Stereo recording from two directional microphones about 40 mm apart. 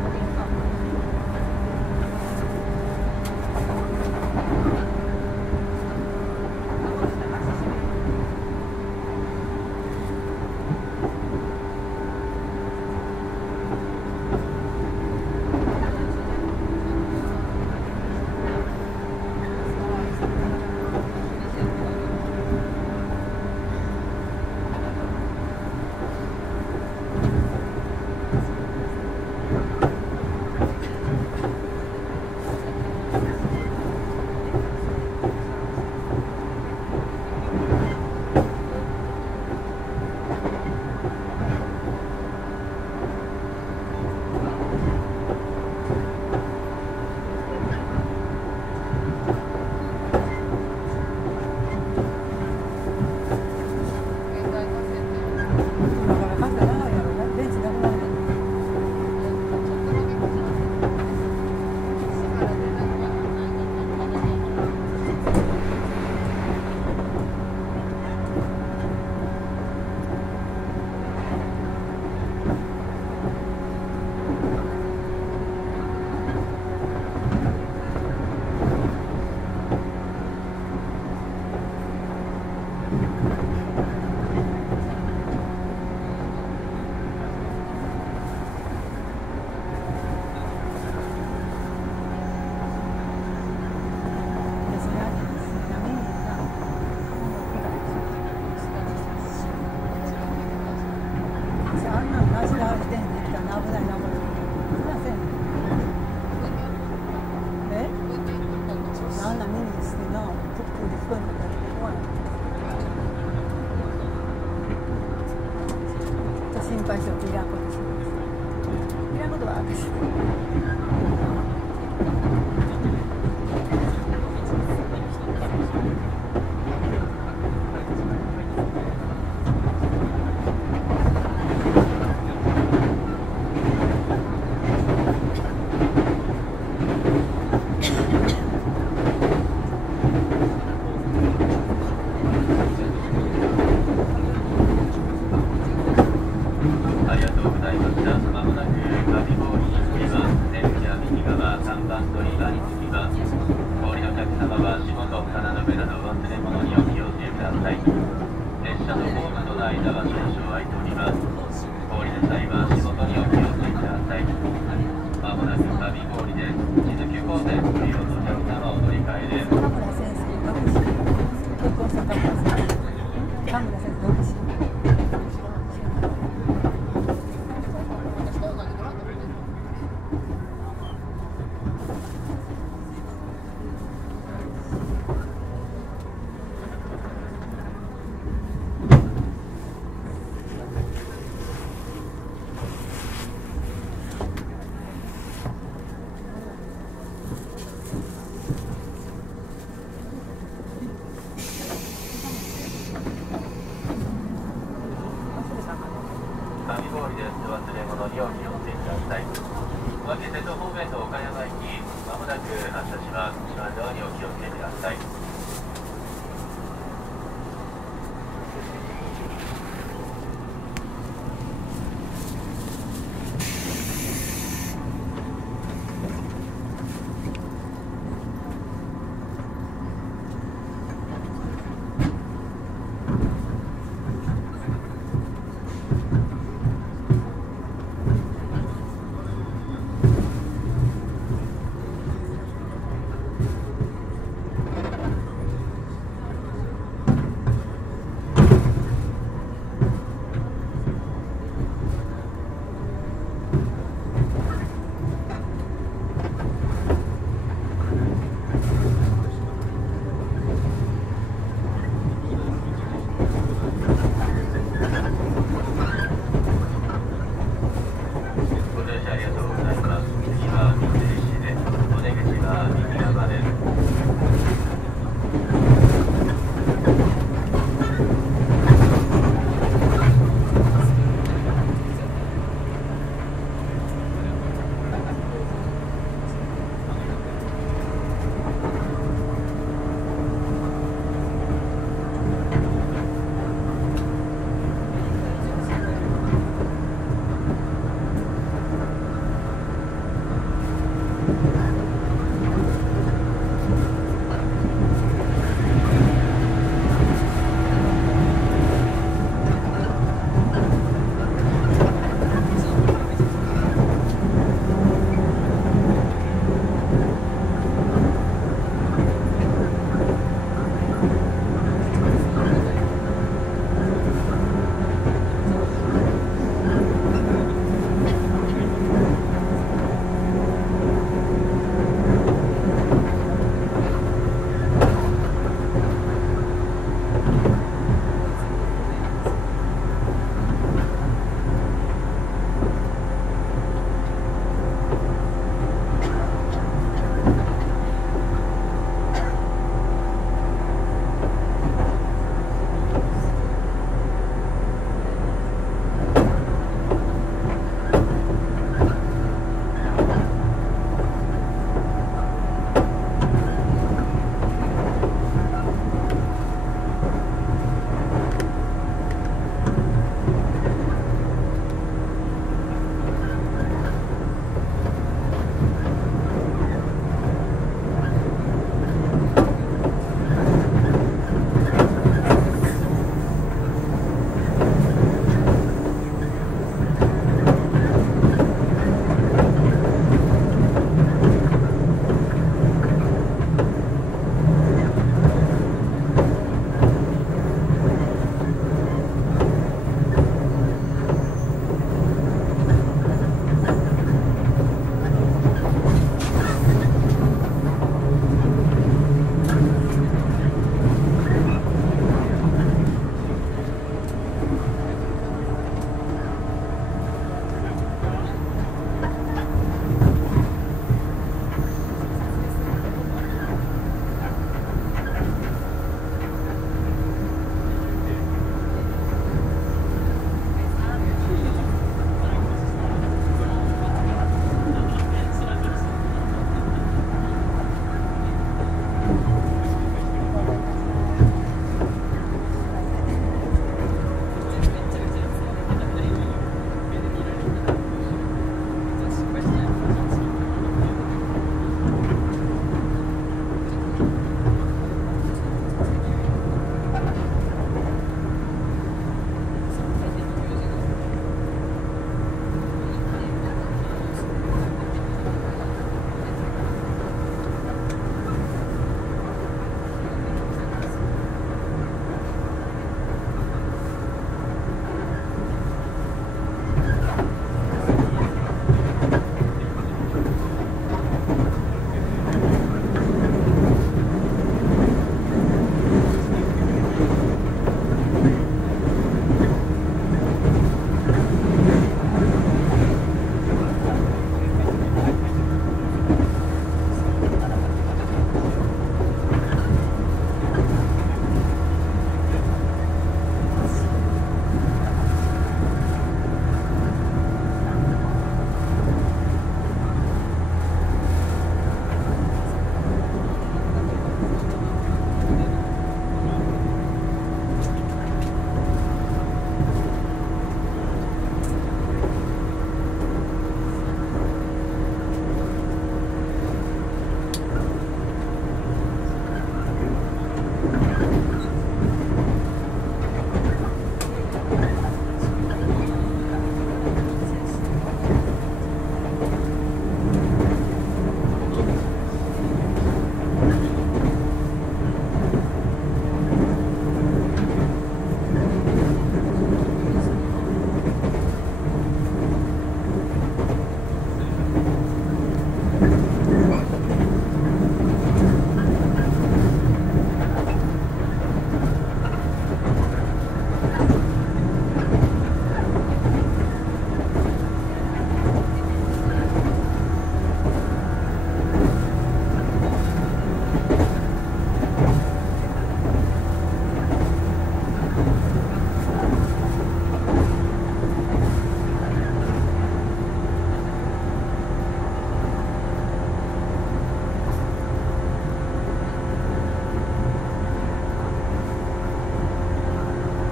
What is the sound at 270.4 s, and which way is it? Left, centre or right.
Vehicle, centre.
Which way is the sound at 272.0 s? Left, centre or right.
Centre.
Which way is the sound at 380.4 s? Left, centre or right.
Centre.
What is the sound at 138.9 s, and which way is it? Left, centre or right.
Train, centre.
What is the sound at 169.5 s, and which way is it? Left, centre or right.
Train, centre.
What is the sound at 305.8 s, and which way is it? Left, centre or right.
Vehicle, left.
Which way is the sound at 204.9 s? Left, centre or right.
Centre.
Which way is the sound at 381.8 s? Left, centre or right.
Left.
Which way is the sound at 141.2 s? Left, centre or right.
Centre.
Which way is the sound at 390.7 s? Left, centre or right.
Left.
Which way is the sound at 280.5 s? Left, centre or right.
Left.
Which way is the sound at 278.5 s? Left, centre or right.
Centre.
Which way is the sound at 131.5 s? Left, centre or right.
Centre.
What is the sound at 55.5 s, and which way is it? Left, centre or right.
Vehicle, centre.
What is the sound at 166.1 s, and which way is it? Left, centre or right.
Vehicle, centre.